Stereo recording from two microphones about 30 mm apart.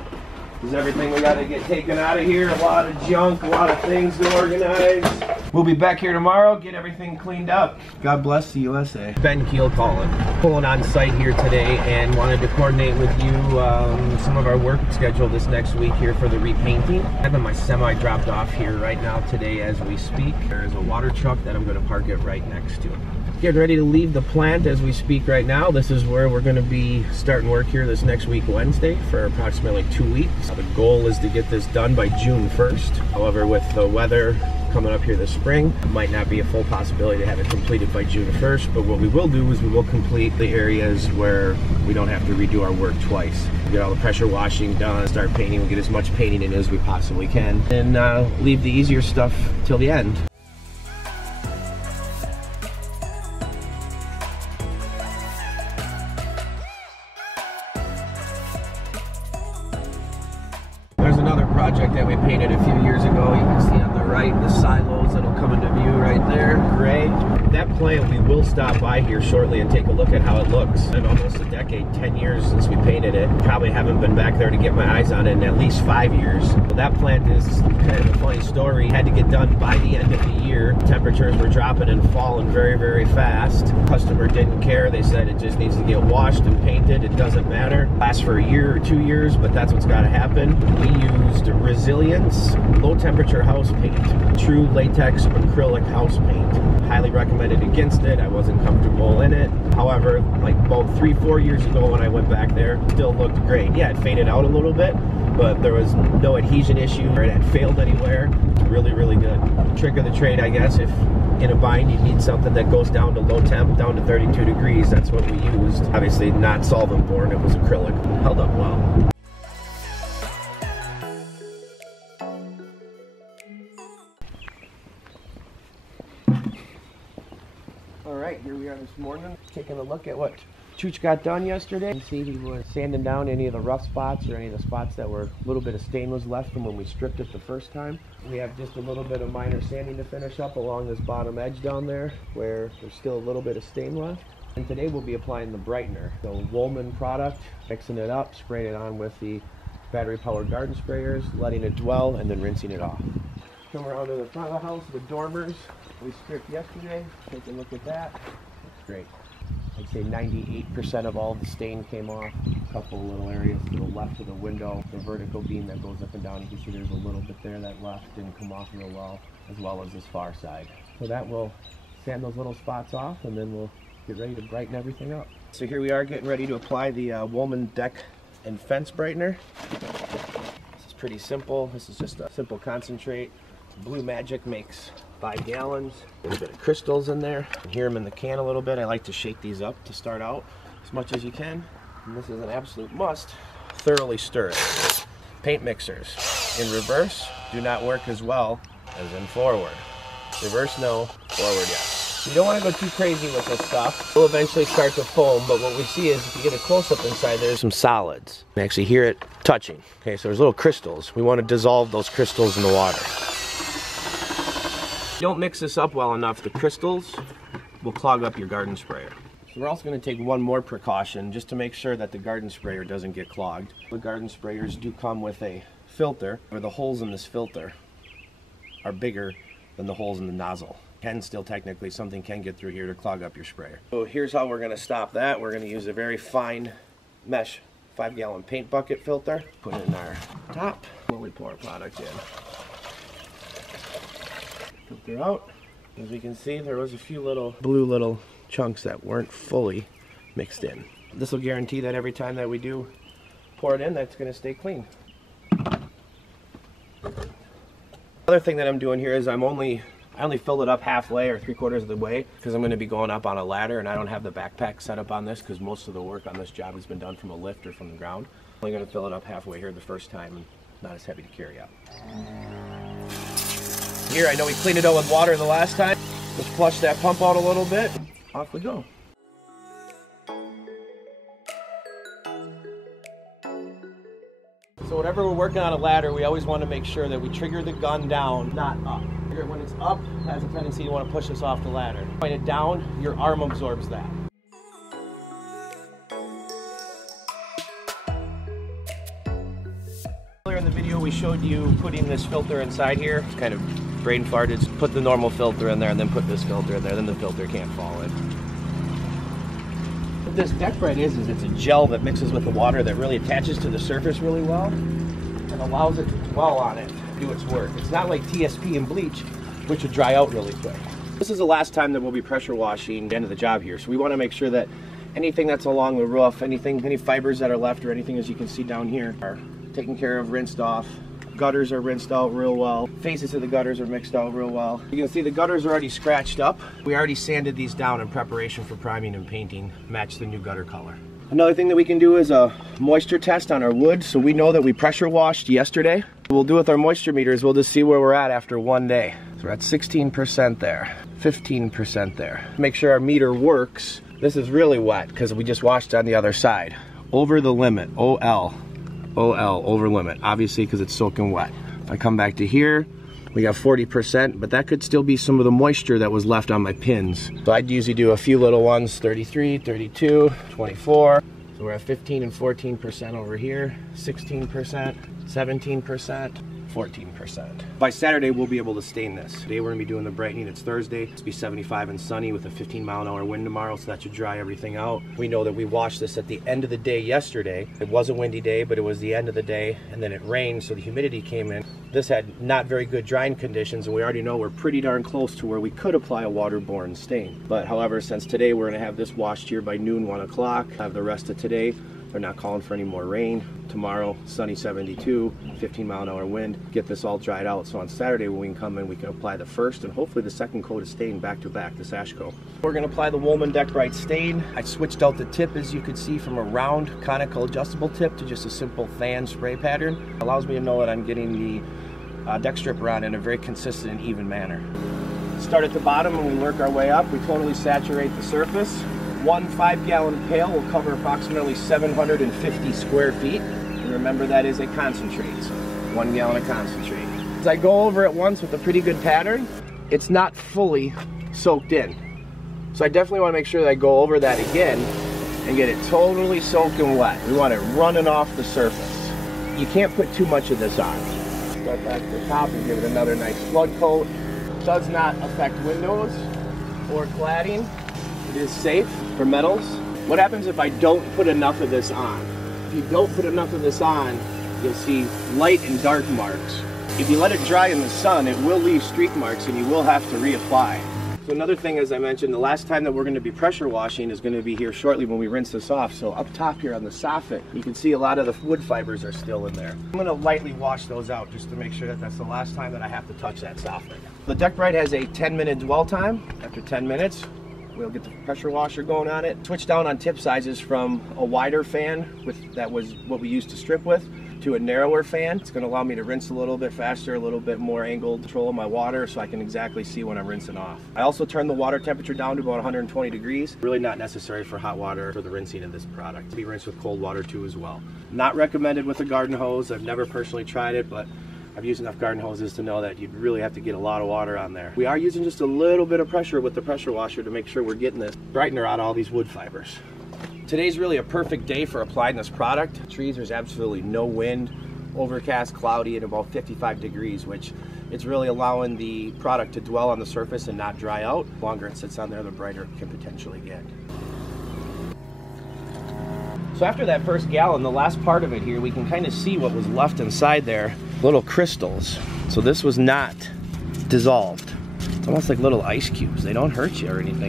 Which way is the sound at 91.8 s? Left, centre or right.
Centre.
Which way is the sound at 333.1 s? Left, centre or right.
Centre.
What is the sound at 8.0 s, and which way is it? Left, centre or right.
Speech, centre.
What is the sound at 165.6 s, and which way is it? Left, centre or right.
Speech, left.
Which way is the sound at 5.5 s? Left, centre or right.
Centre.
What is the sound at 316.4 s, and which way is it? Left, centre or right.
Speech, right.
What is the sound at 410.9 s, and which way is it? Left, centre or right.
Speech, centre.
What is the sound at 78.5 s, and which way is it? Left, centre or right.
Speech, centre.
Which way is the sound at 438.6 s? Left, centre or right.
Centre.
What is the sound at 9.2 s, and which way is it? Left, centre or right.
Speech, centre.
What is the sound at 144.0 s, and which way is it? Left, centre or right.
Speech, centre.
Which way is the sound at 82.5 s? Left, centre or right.
Centre.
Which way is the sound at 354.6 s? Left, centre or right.
Centre.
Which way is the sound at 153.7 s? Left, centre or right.
Centre.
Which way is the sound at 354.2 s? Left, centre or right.
Centre.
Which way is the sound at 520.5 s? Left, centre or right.
Centre.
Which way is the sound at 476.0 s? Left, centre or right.
Centre.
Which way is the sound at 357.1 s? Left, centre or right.
Left.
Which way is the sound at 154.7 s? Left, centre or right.
Centre.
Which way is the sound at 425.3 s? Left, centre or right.
Centre.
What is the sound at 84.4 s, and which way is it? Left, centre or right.
Speech, centre.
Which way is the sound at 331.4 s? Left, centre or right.
Centre.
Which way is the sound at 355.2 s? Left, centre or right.
Left.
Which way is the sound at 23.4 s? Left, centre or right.
Centre.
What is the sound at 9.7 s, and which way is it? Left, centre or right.
Speech, right.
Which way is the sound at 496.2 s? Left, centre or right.
Centre.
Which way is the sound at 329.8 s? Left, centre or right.
Centre.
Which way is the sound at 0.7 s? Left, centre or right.
Centre.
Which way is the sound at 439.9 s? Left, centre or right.
Left.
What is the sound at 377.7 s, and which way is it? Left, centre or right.
Speech, centre.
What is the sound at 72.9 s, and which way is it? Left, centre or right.
Speech, centre.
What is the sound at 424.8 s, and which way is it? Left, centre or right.
Vehicle, centre.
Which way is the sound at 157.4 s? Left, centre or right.
Left.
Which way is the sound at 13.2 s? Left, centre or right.
Centre.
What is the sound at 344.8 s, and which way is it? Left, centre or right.
Speech, left.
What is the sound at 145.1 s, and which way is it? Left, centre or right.
Speech, centre.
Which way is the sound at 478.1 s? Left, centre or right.
Centre.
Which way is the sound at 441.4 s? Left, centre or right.
Left.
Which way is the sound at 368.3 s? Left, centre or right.
Centre.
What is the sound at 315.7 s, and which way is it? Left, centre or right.
Speech, centre.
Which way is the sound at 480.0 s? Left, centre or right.
Left.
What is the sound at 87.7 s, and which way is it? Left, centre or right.
Speech, centre.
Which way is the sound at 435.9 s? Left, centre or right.
Centre.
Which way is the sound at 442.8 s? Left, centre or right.
Left.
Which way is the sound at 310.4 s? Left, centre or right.
Centre.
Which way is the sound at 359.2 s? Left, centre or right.
Centre.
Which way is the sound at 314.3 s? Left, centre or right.
Right.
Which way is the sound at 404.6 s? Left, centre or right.
Centre.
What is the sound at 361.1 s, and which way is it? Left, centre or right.
Speech, centre.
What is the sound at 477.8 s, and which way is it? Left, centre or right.
Speech, left.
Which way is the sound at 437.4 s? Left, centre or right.
Left.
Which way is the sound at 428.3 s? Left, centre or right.
Centre.